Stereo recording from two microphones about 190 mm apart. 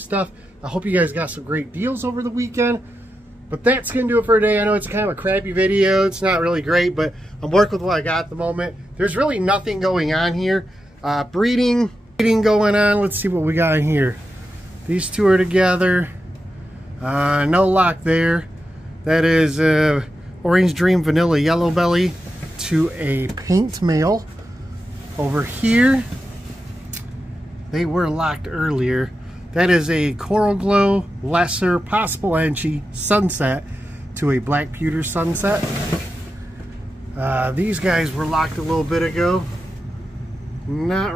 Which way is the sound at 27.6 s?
Centre (ahead or behind).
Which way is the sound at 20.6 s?
Centre (ahead or behind).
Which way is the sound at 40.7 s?
Centre (ahead or behind).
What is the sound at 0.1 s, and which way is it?
A man's voice, 5° right (ahead or behind).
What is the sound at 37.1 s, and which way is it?
Speech, 10° right (ahead or behind).